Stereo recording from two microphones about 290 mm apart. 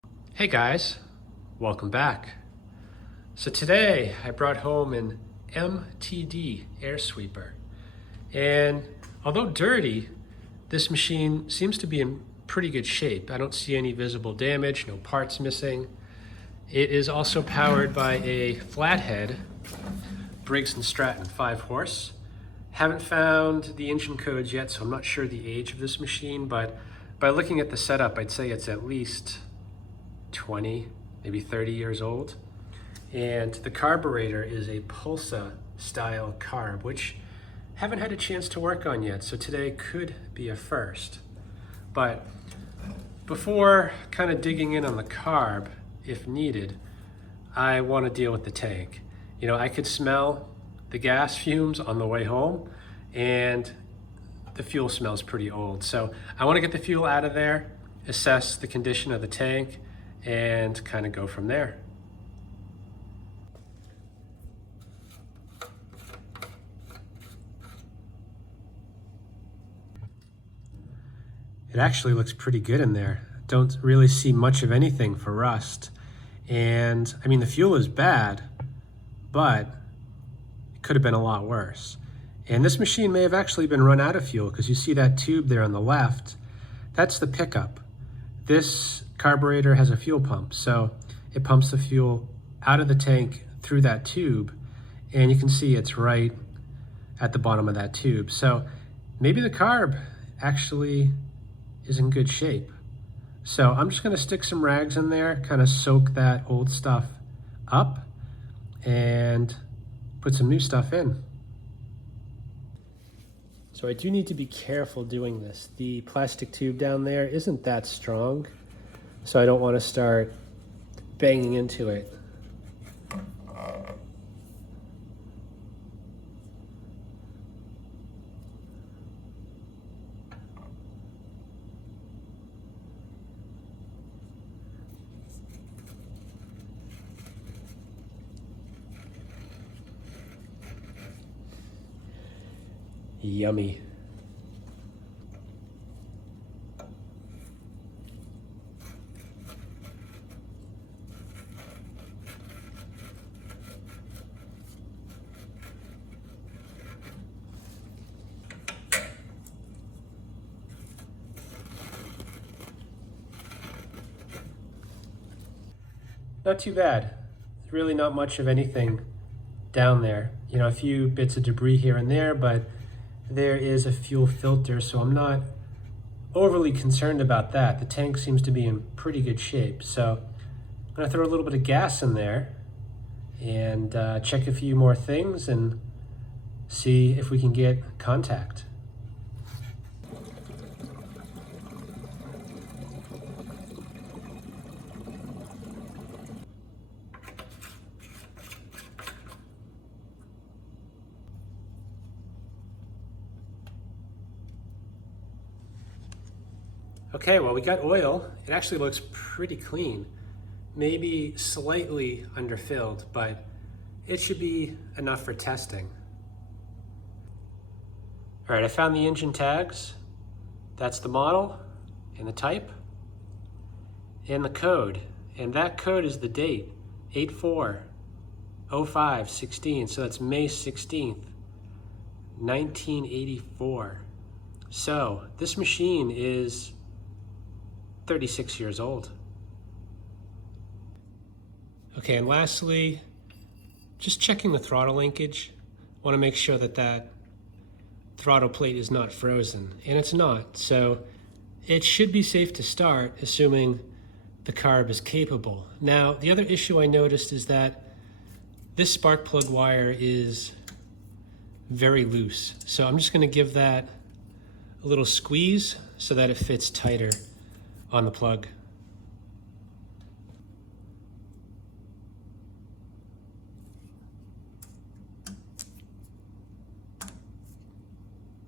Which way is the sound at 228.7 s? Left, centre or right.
Centre.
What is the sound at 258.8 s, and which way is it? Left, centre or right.
Speech, right.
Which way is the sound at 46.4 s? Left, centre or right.
Centre.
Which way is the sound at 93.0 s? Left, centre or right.
Centre.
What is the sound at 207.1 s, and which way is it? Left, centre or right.
A man's voice, centre.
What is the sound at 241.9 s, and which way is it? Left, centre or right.
Speech, right.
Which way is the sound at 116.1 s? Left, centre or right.
Centre.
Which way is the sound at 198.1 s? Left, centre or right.
Centre.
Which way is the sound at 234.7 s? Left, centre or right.
Centre.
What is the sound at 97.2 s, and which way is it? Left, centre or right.
A man's voice, centre.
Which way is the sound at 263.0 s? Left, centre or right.
Right.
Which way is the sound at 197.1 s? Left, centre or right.
Centre.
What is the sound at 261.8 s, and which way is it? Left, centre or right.
Speech, right.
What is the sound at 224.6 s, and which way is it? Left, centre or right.
Speech, centre.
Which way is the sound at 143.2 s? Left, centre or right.
Centre.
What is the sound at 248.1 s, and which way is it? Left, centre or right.
A man's voice, right.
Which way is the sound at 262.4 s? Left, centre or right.
Right.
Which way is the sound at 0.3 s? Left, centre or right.
Centre.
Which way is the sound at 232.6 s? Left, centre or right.
Centre.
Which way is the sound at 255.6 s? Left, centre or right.
Right.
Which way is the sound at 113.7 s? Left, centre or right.
Centre.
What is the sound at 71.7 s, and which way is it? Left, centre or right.
A man's voice, centre.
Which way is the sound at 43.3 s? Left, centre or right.
Centre.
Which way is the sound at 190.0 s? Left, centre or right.
Centre.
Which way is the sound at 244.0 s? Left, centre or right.
Right.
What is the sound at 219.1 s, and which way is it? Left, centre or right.
Speech, centre.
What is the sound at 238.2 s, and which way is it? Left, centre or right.
A man's voice, centre.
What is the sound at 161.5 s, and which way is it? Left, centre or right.
Vehicle, centre.